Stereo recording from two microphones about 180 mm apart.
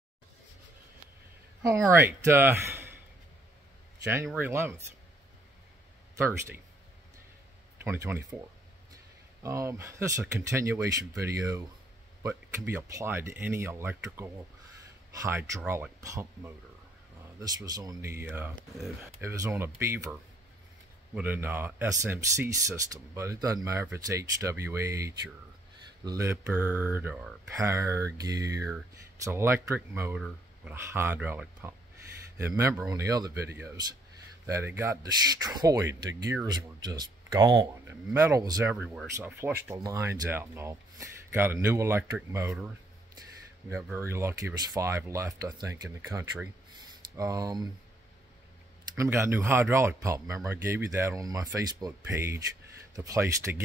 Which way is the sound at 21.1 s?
10° right (ahead or behind).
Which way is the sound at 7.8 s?
15° right (ahead or behind).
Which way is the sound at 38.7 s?
Centre (ahead or behind).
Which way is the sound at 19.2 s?
15° right (ahead or behind).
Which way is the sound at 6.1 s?
15° right (ahead or behind).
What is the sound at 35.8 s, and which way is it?
Speech, 20° right (ahead or behind).